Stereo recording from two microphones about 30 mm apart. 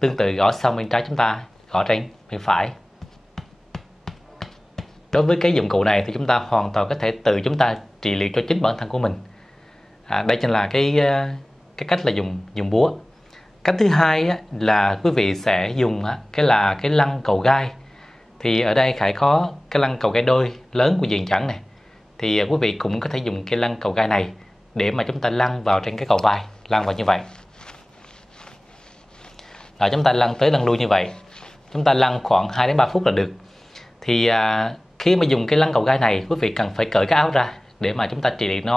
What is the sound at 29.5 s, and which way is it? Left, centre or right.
Speech, centre.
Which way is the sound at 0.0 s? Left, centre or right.
Centre.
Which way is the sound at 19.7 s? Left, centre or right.
Centre.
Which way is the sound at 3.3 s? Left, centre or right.
Centre.